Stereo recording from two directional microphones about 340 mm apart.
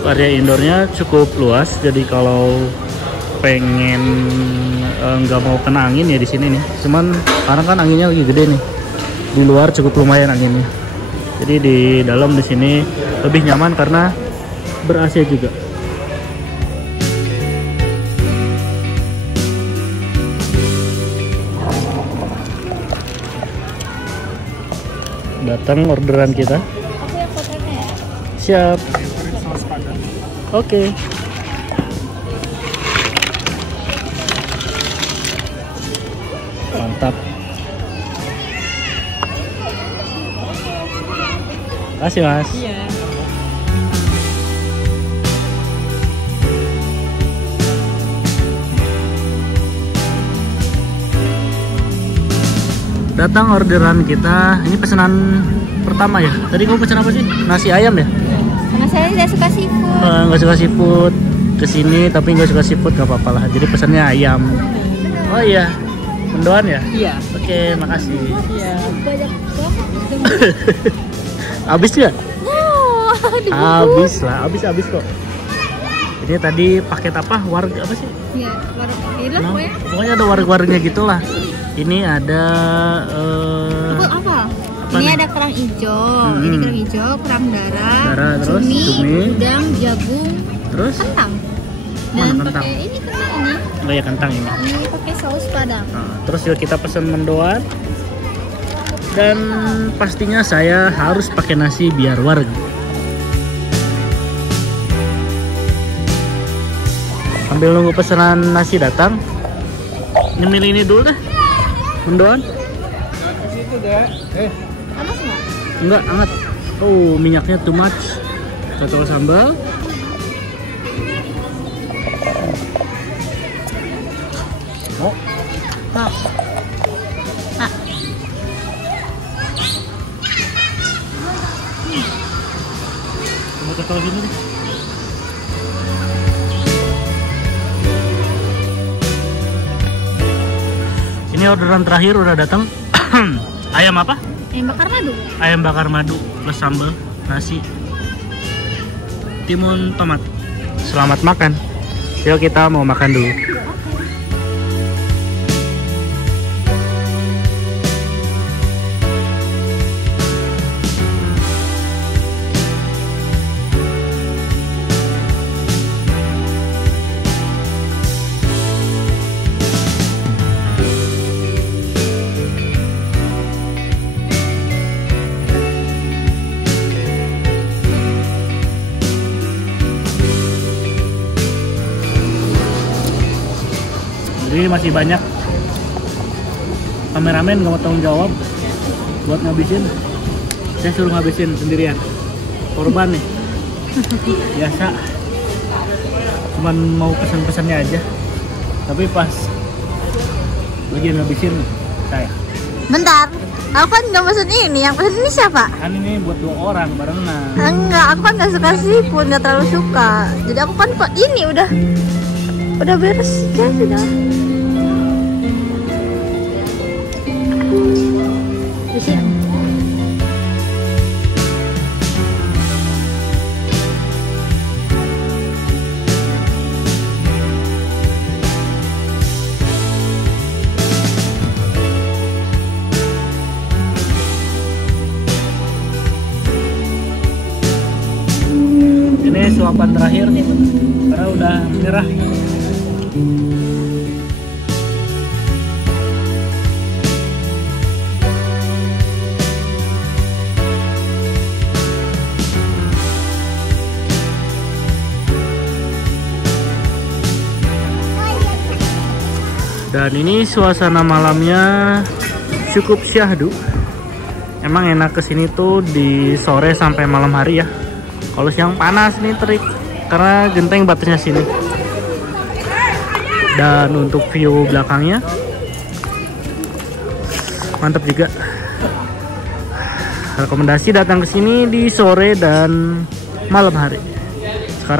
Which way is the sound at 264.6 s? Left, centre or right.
Centre.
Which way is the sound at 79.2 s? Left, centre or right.
Right.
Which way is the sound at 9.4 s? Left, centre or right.
Centre.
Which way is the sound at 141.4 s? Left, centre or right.
Left.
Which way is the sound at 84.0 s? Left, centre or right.
Right.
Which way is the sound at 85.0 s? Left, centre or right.
Right.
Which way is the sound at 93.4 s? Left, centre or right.
Centre.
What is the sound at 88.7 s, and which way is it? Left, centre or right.
Speech, right.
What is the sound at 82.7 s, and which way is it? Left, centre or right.
Music, centre.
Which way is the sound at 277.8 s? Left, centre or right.
Centre.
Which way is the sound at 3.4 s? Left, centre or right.
Centre.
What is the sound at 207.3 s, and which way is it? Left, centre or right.
A woman's voice, centre.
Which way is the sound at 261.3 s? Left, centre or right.
Centre.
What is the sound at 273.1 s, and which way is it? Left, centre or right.
Speech, centre.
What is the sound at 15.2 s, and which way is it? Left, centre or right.
Speech, centre.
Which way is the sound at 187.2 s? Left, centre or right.
Centre.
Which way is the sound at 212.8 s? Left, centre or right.
Centre.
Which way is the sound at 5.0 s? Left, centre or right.
Centre.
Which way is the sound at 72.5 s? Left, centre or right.
Centre.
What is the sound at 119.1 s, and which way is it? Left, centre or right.
Speech, left.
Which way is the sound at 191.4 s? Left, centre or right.
Centre.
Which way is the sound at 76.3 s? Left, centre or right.
Centre.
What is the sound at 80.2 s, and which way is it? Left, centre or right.
Speech, centre.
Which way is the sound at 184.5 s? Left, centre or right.
Centre.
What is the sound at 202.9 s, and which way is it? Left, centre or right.
A woman's voice, centre.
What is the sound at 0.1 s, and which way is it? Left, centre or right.
Speech, centre.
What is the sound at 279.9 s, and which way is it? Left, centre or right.
Speech, centre.